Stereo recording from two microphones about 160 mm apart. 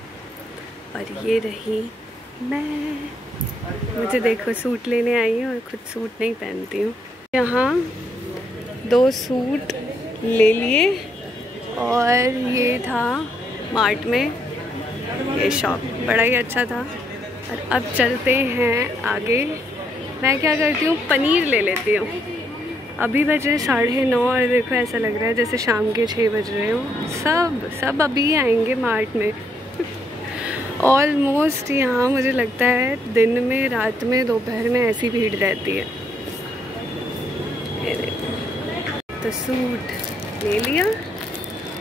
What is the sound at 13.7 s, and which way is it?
Speech, centre (ahead or behind).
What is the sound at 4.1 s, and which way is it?
Speech, 10° right (ahead or behind).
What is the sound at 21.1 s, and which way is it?
A woman's voice, 10° right (ahead or behind).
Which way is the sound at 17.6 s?
5° right (ahead or behind).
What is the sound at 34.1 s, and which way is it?
A woman's voice, 20° right (ahead or behind).